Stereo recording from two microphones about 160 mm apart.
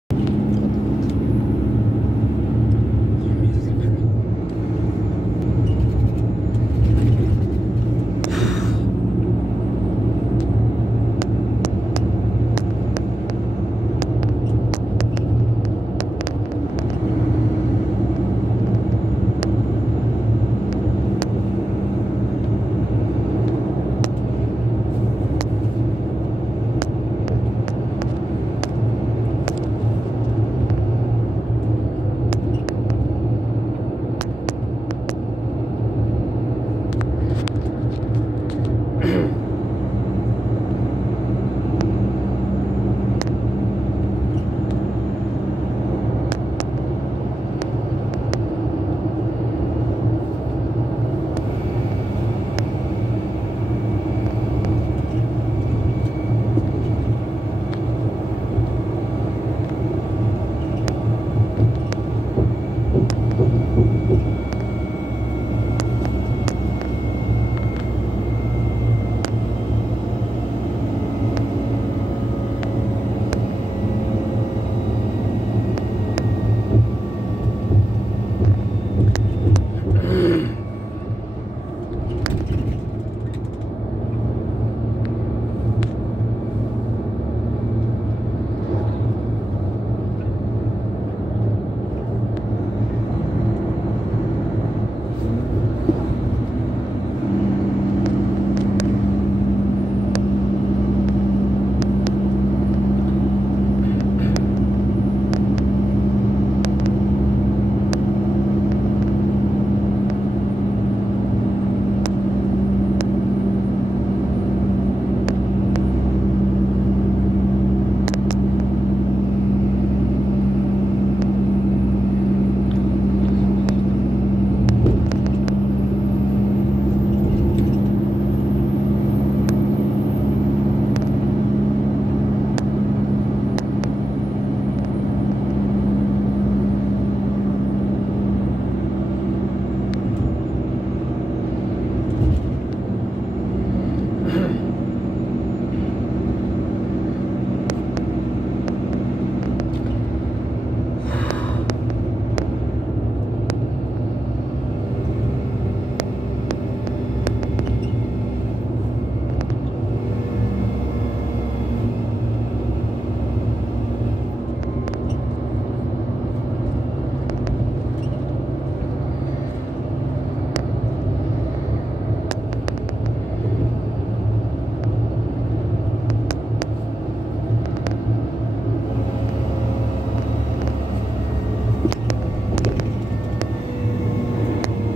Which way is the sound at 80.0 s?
15° left (ahead or behind).